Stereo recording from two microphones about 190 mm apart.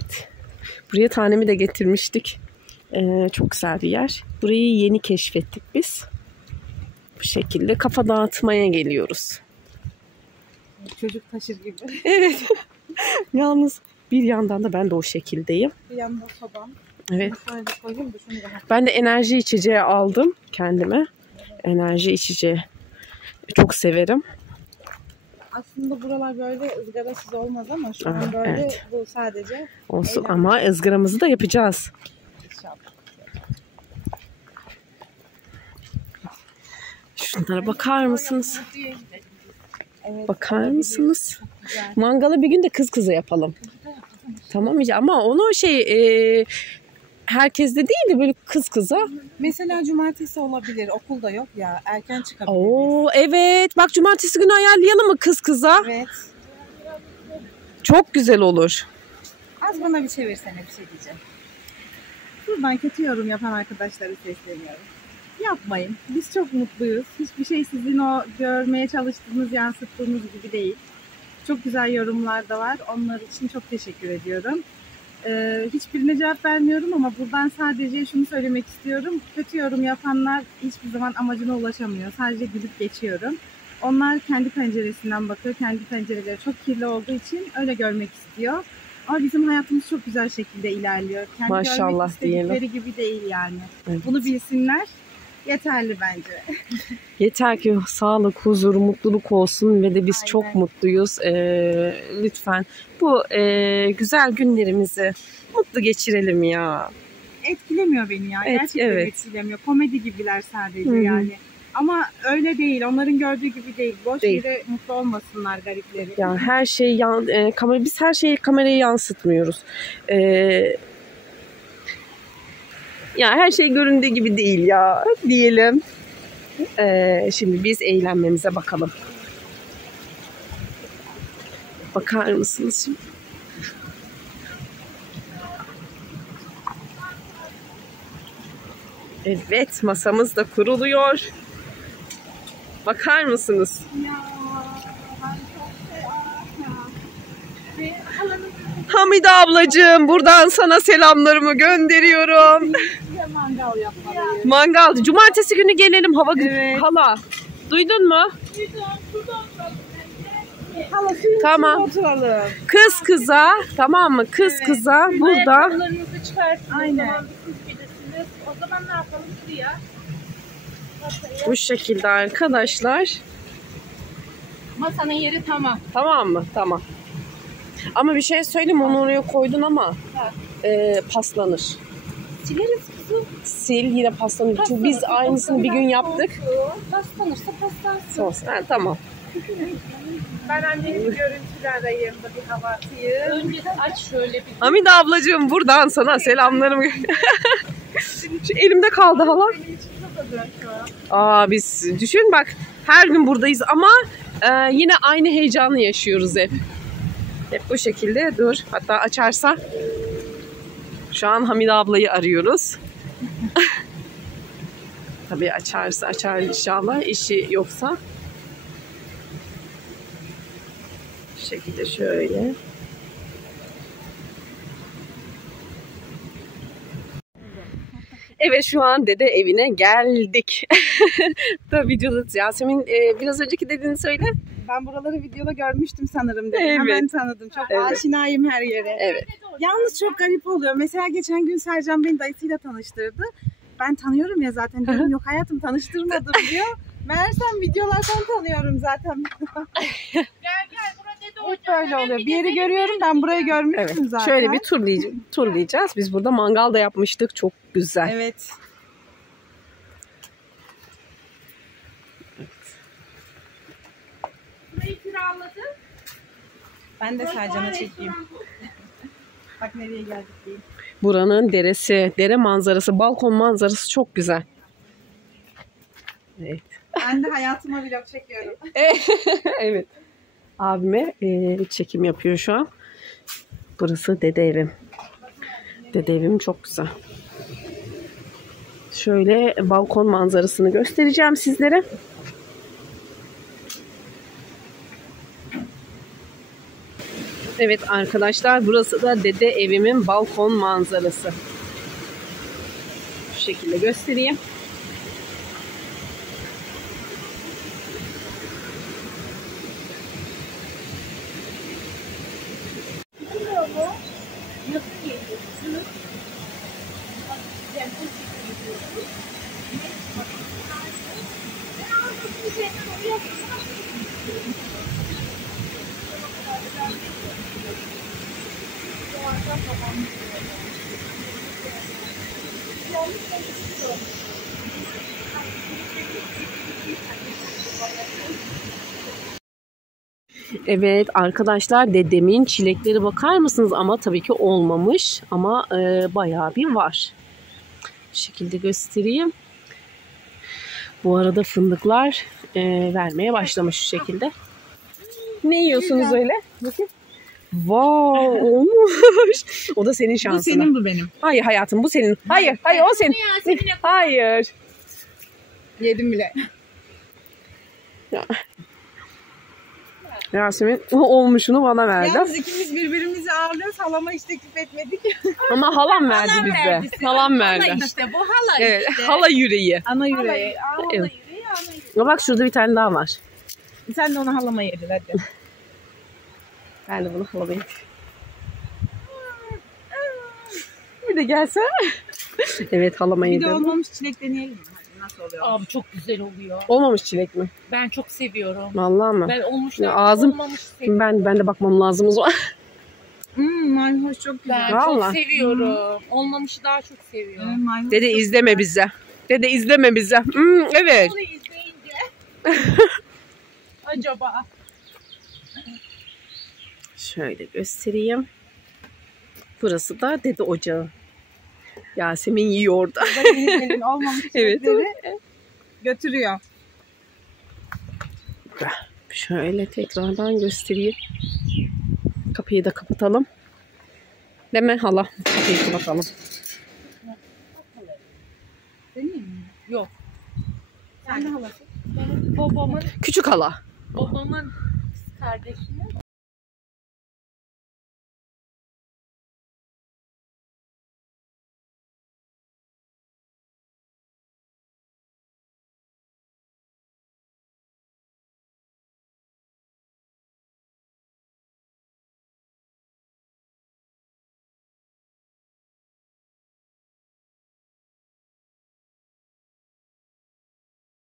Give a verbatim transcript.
Buraya tanemi de getirmiştik. Ee, çok güzel bir yer. Burayı yeni keşfettik biz. Bu şekilde kafa dağıtmaya geliyoruz. Çocuk taşır gibi. Evet. Yalnız bir yandan da ben de o şekildeyim. Bir yandan sobam. Evet. Ben de enerji içeceği aldım kendime. Enerji içeceği. Çok severim. Aslında buralar böyle ızgarasız olmaz ama şu an böyle evet. Bu sadece. Olsun eğlenmiş. Ama ızgaramızı da yapacağız. İnşallah. Şunlara bakar mısınız? Evet, bakar mısınız? Mangalı bir gün de kız kıza yapalım. Tamam mı? Ama onu şey e, herkes de değil de böyle kız kıza. Mesela cumartesi olabilir. Okulda yok ya. Erken çıkabiliriz. Oo, evet. Bak cumartesi günü ayarlayalım mı kız kıza? Evet. Çok güzel olur. Az bana bir çevirsene, bir şey diyeceğim. Buradan kötü yorum yapan arkadaşları sesleniyorum. Yapmayın. Biz çok mutluyuz. Hiçbir şey sizin o görmeye çalıştığınız, yansıttığınız gibi değil. Çok güzel yorumlar da var. Onlar için çok teşekkür ediyorum. Ee, hiçbirine cevap vermiyorum ama buradan sadece şunu söylemek istiyorum. Kötü yorum yapanlar hiçbir zaman amacına ulaşamıyor. Sadece gülüp geçiyorum. Onlar kendi penceresinden bakıyor. Kendi pencereleri çok kirli olduğu için öyle görmek istiyor. Ama bizim hayatımız çok güzel şekilde ilerliyor. Kendi maşallah görmek istedikleri diyelim. Gibi değil yani. Evet. Bunu bilsinler. Yeterli bence. Yeter ki sağlık, huzur, mutluluk olsun ve de biz aynen. Çok mutluyuz. Ee, lütfen bu e, güzel günlerimizi mutlu geçirelim ya. Etkilemiyor beni ya. Evet, gerçekten evet. Etkilemiyor. Komedi gibiler sadece Hı-hı. yani. Ama öyle değil. Onların gördüğü gibi değil. Boş değil. Yere mutlu olmasınlar garipleri. Ya her şey yan, e, kamera biz her şeyi kameraya yansıtmıyoruz. Eee Ya her şey göründüğü gibi değil ya diyelim. Ee, şimdi biz eğlenmemize bakalım. Bakar mısınız şimdi? Evet, masamız da kuruluyor. Bakar mısınız? Ya, ben çok Hamide ablacığım, buradan sana selamlarımı gönderiyorum. Mangal yapmalıyız. Mangal. Cumartesi günü gelelim hava evet. Hala. Duydun mu? Duydum. Hala tamam. Oturalım. Kız kıza, tamam mı? Kız evet. Kıza burada. Ayakkabılarınızı çıkartın. Aynen. O zaman siz bilirsiniz. O zaman ne yapalım ya? Bu şekilde arkadaşlar. Masanın yeri tamam. Tamam mı? Tamam. Ama bir şey söyleyeyim, onu oraya koydun ama e, paslanır. Sileriz kızım. Sil, yine paslanır. paslanır. Çünkü biz aynısını bir gün yaptık. Paslanırsa paslansın. Olsun. Ha, tamam. Ben annenin görüntüler arayayım da bir hava atayım. Önce aç şöyle bir. Hamide ablacığım, buradan sana selamlarımı. Şu elimde kaldı hala. Aa, biz düşün bak, her gün buradayız ama e, yine aynı heyecanı yaşıyoruz hep. Hep bu şekilde. Dur. Hatta açarsa. Şu an Hamide ablayı arıyoruz. Tabii açarsa açar inşallah. İşi yoksa. Bu şekilde şöyle. Evet, şu an dede evine geldik. Tabii videoda Yasemin e, biraz önceki dediğini söyle. Ben buraları videoda görmüştüm sanırım dedim. Evet. Hemen tanıdım. Çok evet. Aşinayım her yere. Evet. Yalnız çok garip oluyor. Mesela geçen gün Sercan beni dayısıyla tanıştı. tanıştırdı. Ben tanıyorum ya zaten diyorum, yok hayatım tanıştırmadım diyor. Meğersem videolardan tanıyorum zaten. Gel gel burada dede. Hep böyle oluyor. Bir yeri görüyorum, ben burayı görmüştüm evet, zaten. Şöyle bir turlayacağız. turlayacağız. Biz burada mangal da yapmıştık. Çok güzel. Evet. Evet. Burayı kiraladım. Ben de Sercan'a çekeyim. Bak nereye geldik diye. Buranın deresi, dere manzarası, balkon manzarası çok güzel. Evet. Ben de hayatıma vlog çekiyorum. Evet. Abime e, çekim yapıyor şu an. Burası dede evim. Dede evim çok güzel. Şöyle balkon manzarasını göstereceğim sizlere. Evet arkadaşlar, burası da dede evimin balkon manzarası. Şu şekilde göstereyim. Evet arkadaşlar, dedemin çilekleri bakar mısınız? Ama tabii ki olmamış ama e, bayağı bir var. Bu şekilde göstereyim. Bu arada fındıklar e, vermeye başlamış şu şekilde. Ne yiyorsunuz öyle? Bakın. Wow, olmuş. O da senin şansına. Bu senin, bu benim. Hayır hayatım, bu senin. Hayır, hayır o senin. Hayır. Yedim bile. Ya. Yasemin olmuşunu bana verdi. Yalnız ikimiz birbirimizi ağırlıyoruz. Halama hiç teklif etmedik. Ama halam verdi halam bize. Verdi halam verdi. Hala işte bu hala evet, işte. Hala yüreği. Ana yüreği. Hala evet. yüreği, ana yüreği. Bak şurada bir tane daha var. Sen de onu halama yedin hadi. Ben de bunu halamayayım. Bir de gelse. Evet halama yedim. Bir de olmamış çilek deneyelim mi? Nasıl oluyor? Abi çok güzel oluyor. Olmamış çilek mi? Ben çok seviyorum. Vallahi mı? Ben olmuş ya, ağzım, olmamış seviyorum. Ben, ben de bakmam lazım o zaman. Hmm, mayhoş çok güzel. Ben vallahi. Çok seviyorum. Hmm. Olmamışı daha çok seviyorum. Hmm, Dede izleme güzel. bize. Dede izleme bize. Hmm, evet. Onu izleyince. Acaba. Şöyle göstereyim. Burası da dede ocağı. Yasemin yiyor orada. Olmamış evet, götürüyor. Şöyle tekrardan göstereyim. Kapıyı da kapatalım. Değil mi hala? Kapıyı kapatalım. Deneyim mi? Yok. Sen de halası. Babamın. Küçük hala. Babamın kız kardeşinin.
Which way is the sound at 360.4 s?
30° left (ahead or behind).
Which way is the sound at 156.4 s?
5° right (ahead or behind).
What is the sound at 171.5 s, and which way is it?
Speech, 5° left (ahead or behind).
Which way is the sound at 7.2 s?
40° left (ahead or behind).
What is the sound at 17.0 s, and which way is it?
Speech, 5° left (ahead or behind).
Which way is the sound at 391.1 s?
10° left (ahead or behind).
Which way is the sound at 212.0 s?
15° right (ahead or behind).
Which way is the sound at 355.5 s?
20° left (ahead or behind).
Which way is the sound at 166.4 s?
70° right (ahead or behind).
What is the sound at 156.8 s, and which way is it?
Speech, 30° left (ahead or behind).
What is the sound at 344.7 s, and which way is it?
Speech, 15° right (ahead or behind).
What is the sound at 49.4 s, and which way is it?
Speech, 65° right (ahead or behind).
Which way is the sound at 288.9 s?
45° left (ahead or behind).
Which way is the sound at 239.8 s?
50° right (ahead or behind).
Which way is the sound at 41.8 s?
35° right (ahead or behind).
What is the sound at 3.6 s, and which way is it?
Speech, 25° left (ahead or behind).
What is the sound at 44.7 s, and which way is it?
Speech, 40° right (ahead or behind).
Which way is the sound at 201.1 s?
20° left (ahead or behind).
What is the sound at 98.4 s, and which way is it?
Speech, 15° left (ahead or behind).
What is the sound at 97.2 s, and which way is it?
Speech, centre (ahead or behind).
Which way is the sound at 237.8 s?
30° right (ahead or behind).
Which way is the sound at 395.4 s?
70° left (ahead or behind).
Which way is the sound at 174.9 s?
25° right (ahead or behind).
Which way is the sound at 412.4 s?
15° right (ahead or behind).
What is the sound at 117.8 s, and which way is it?
Speech, 20° left (ahead or behind).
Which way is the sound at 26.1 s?
75° right (ahead or behind).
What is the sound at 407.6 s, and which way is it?
Speech, 10° left (ahead or behind).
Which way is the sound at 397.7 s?
65° left (ahead or behind).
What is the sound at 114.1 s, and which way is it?
Speech, centre (ahead or behind).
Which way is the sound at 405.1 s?
55° left (ahead or behind).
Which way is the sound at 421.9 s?
5° left (ahead or behind).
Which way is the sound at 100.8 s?
5° right (ahead or behind).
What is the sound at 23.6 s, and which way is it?
Speech, 35° left (ahead or behind).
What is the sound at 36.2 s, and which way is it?
Dog, centre (ahead or behind).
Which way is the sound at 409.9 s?
10° left (ahead or behind).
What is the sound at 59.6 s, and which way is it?
Speech, 60° right (ahead or behind).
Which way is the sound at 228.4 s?
5° left (ahead or behind).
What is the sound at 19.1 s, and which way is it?
Speech, 20° left (ahead or behind).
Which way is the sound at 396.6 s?
30° left (ahead or behind).